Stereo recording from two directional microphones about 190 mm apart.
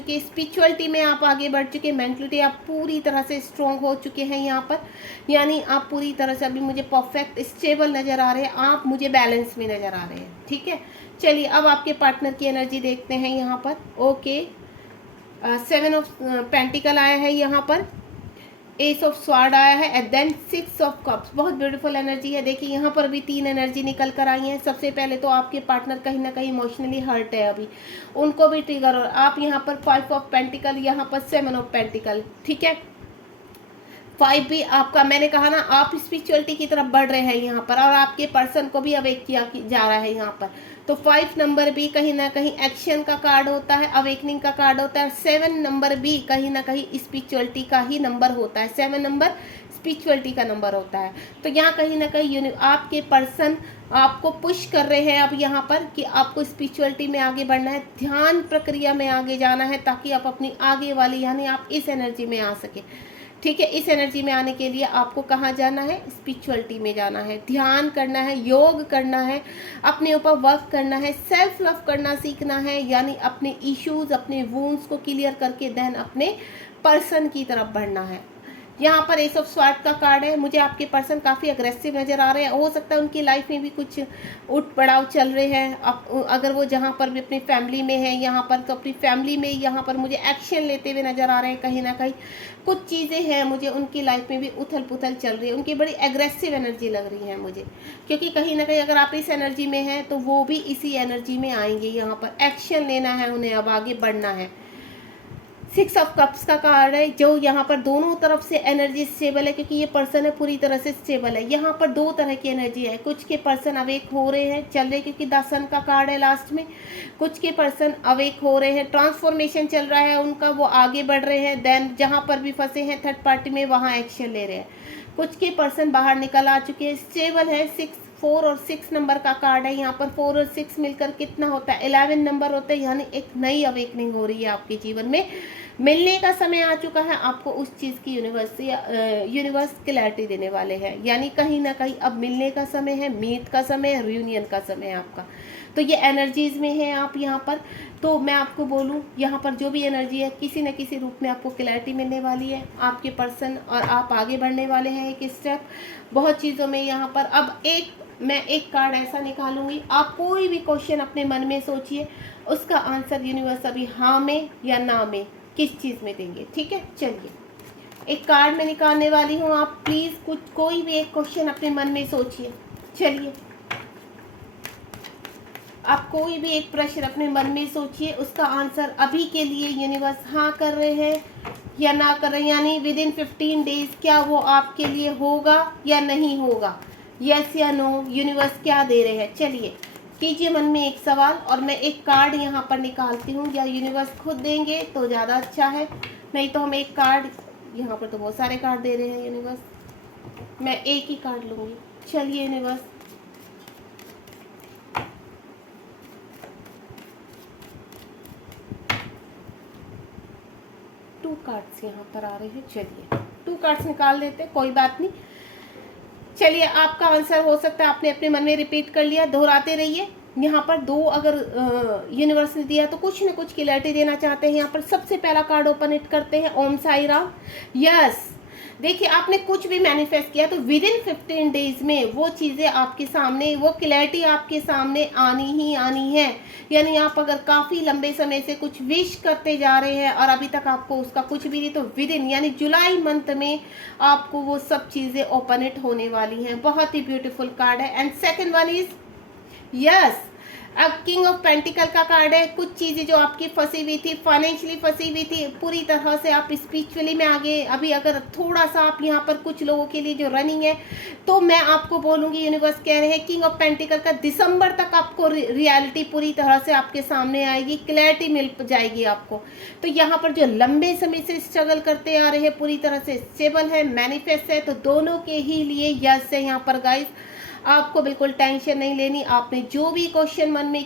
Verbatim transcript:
कि स्पिरिचुअलिटी में आप आगे बढ़ चुके हैं, मेंटलिटी आप पूरी तरह से स्ट्रॉन्ग हो चुके हैं यहाँ पर, यानी आप पूरी तरह से अभी मुझे परफेक्ट स्टेबल नज़र आ रहे हैं, आप मुझे बैलेंस में नज़र आ रहे हैं। ठीक है, चलिए अब आपके पार्टनर की एनर्जी देखते हैं यहाँ पर। ओके, सेवन ऑफ पेंटिकल आया है यहाँ पर, एस ऑफ स्वार्ड आया है and then six of cups. बहुत ब्यूटीफुल एनर्जी है। देखिए यहाँ पर भी तीन एनर्जी निकल कर आई हैं। सबसे पहले तो आपके पार्टनर कहीं ना कहीं इमोशनली हर्ट है अभी, उनको भी ट्रिगर, और आप यहाँ पर फाइव ऑफ पेंटिकल, यहाँ पर सेवन ऑफ पेंटिकल। ठीक है, फाइव भी आपका, मैंने कहा ना आप स्पिरिचुअलिटी की तरफ बढ़ रहे हैं यहाँ पर, और आपके पर्सन को भी अवेक किया जा रहा है यहाँ पर। तो फाइव नंबर भी कहीं ना कहीं एक्शन का कार्ड होता है, अवेकनिंग का कार्ड होता है। सेवन नंबर भी कहीं ना कहीं स्पिरिचुअलिटी का ही नंबर होता है, सेवन नंबर स्पिरिचुअलिटी का नंबर होता है। तो यहाँ कहीं ना कहीं आपके पर्सन आपको पुश कर रहे हैं अब यहाँ पर कि आपको स्पिरिचुअलिटी में आगे बढ़ना है, ध्यान प्रक्रिया में आगे जाना है, ताकि आप अपनी आगे वाली, यानी आप इस एनर्जी में आ सके। ठीक है, इस एनर्जी में आने के लिए आपको कहाँ जाना है, स्पिरिचुअलिटी में जाना है, ध्यान करना है, योग करना है, अपने ऊपर वर्क करना है, सेल्फ लव करना सीखना है, यानी अपने इश्यूज, अपने वुंड्स को क्लियर करके देन अपने पर्सन की तरफ बढ़ना है। यहाँ पर एस ऑफ स्वार्ड का कार्ड है। मुझे आपके पर्सन काफ़ी अग्रेसिव नज़र आ रहे हैं। हो सकता है उनकी लाइफ में भी कुछ उठ पड़ाव चल रहे हैं। अब अगर वो जहाँ पर भी अपनी फैमिली में है यहाँ पर, तो अपनी फैमिली में यहाँ पर मुझे एक्शन लेते हुए नज़र आ रहे हैं। कहीं ना कहीं कुछ चीज़ें हैं, मुझे उनकी लाइफ में भी उथल पुथल चल रही है, उनकी बड़ी एग्रेसिव एनर्जी लग रही है मुझे, क्योंकि कहीं ना कहीं अगर आप इस एनर्जी में हैं तो वो भी इसी एनर्जी में आएंगे। यहाँ पर एक्शन लेना है उन्हें, अब आगे बढ़ना है। सिक्स ऑफ कप्स का कार्ड है, जो यहाँ पर दोनों तरफ से एनर्जी स्टेबल है, क्योंकि ये पर्सन है पूरी तरह से स्टेबल है। यहाँ पर दो तरह की एनर्जी है, कुछ के पर्सन अवेक हो रहे हैं, चल रहे, क्योंकि द सन का कार्ड है लास्ट में। कुछ के पर्सन अवेक हो रहे हैं, ट्रांसफॉर्मेशन चल रहा है उनका, वो आगे बढ़ रहे हैं। देन जहाँ पर भी फंसे हैं थर्ड पार्टी में, वहाँ एक्शन ले रहे हैं। कुछ के पर्सन बाहर निकल आ चुके हैं, स्टेबल है। सिक्स फोर और सिक्स नंबर का कार्ड है। यहाँ पर फोर और सिक्स मिलकर कितना होता है, इलेवन नंबर होता है, यानी एक नई अवेकनिंग हो रही है आपके जीवन में। मिलने का समय आ चुका है, आपको उस चीज़ की यूनिवर्स यूनिवर्स क्लैरिटी देने वाले हैं, यानी कहीं ना कहीं अब मिलने का समय है, मीट का समय है, रियूनियन का समय है आपका। तो ये एनर्जीज में है आप यहाँ पर। तो मैं आपको बोलूँ, यहाँ पर जो भी एनर्जी है किसी न किसी रूप में आपको क्लैरिटी मिलने वाली है, आपके पर्सन और आप आगे बढ़ने वाले हैं एक स्टेप बहुत चीज़ों में यहाँ पर। अब एक मैं एक कार्ड ऐसा निकालूंगी, आप कोई भी क्वेश्चन अपने मन में सोचिए, उसका आंसर यूनिवर्स अभी हाँ में या ना में किस चीज़ में देंगे। ठीक है, चलिए एक कार्ड में निकालने वाली हूँ, आप प्लीज़ कुछ कोई भी एक क्वेश्चन अपने मन में सोचिए। चलिए आप कोई भी एक प्रश्न अपने मन में सोचिए, उसका आंसर अभी के लिए यूनिवर्स हाँ कर रहे हैं या ना कर रहे हैं, यानी विद इन फिफ्टीन डेज क्या वो आपके लिए होगा या नहीं होगा, यस या नो, यूनिवर्स क्या दे रहे हैं। चलिए कीजिए मन में एक सवाल और मैं एक कार्ड यहाँ पर निकालती हूँ, या यूनिवर्स खुद देंगे तो ज़्यादा अच्छा है, नहीं तो हम एक कार्ड, यहाँ पर तो बहुत सारे कार्ड दे रहे हैं यूनिवर्स, मैं एक ही कार्ड लूँगी। चलिए यूनिवर्स, टू कार्ड्स यहाँ पर आ रहे हैं, चलिए टू कार्ड्स निकाल देते, कोई बात नहीं। चलिए आपका आंसर हो सकता है आपने अपने मन में रिपीट कर लिया, दोहराते रहिए। यहाँ पर दो अगर यूनिवर्स ने दिया तो कुछ न कुछ क्लैरिटी देना चाहते हैं। यहाँ पर सबसे पहला कार्ड ओपन इट करते हैं, ओम साई राम। यस, देखिए आपने कुछ भी मैनिफेस्ट किया तो विद इन फिफ्टीन डेज में वो चीज़ें आपके सामने, वो क्लैरिटी आपके सामने आनी ही आनी है। यानी आप अगर काफ़ी लंबे समय से कुछ विश करते जा रहे हैं और अभी तक आपको उसका कुछ भी नहीं, तो विद इन यानी जुलाई मंथ में आपको वो सब चीज़ें ओपन इट होने वाली हैं। बहुत ही ब्यूटीफुल कार्ड है। And second one is yes, अब किंग ऑफ पेंटिकल का कार्ड है। कुछ चीज़ें जो आपकी फंसी हुई थी, फाइनेंशियली फंसी हुई थी, पूरी तरह से आप स्पिरिचुअली में आगे, अभी अगर थोड़ा सा आप यहाँ पर कुछ लोगों के लिए जो रनिंग है, तो मैं आपको बोलूँगी यूनिवर्स कह रहे हैं किंग ऑफ पेंटिकल का दिसंबर तक आपको रियलिटी पूरी तरह से आपके सामने आएगी, क्लैरिटी मिल जाएगी आपको। तो यहाँ पर जो लंबे समय से स्ट्रगल करते आ रहे हैं पूरी तरह से स्टेबल है, मैनिफेस्ट है, तो दोनों के ही लिए यस है यहाँ पर गाइस। आपको बिल्कुल टेंशन नहीं लेनी, आपने जो भी क्वेश्चन मन में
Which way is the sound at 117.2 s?
50° left (ahead or behind).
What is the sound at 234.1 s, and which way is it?
A woman's voice, 50° left (ahead or behind).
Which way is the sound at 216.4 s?
50° left (ahead or behind).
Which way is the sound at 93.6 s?
50° left (ahead or behind).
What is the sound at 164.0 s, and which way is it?
A woman's voice, 45° left (ahead or behind).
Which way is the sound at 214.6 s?
50° left (ahead or behind).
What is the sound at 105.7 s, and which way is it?
A woman's voice, 50° left (ahead or behind).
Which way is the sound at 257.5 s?
50° left (ahead or behind).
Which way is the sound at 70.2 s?
55° left (ahead or behind).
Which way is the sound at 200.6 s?
50° left (ahead or behind).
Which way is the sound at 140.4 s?
50° left (ahead or behind).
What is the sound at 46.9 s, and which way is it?
A woman's voice, 55° left (ahead or behind).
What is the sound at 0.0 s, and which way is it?
A woman's voice, 50° left (ahead or behind).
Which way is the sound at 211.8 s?
50° left (ahead or behind).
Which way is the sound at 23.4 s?
50° left (ahead or behind).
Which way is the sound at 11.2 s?
55° left (ahead or behind).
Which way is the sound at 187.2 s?
45° left (ahead or behind).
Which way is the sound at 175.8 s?
45° left (ahead or behind).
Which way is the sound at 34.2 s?
55° left (ahead or behind).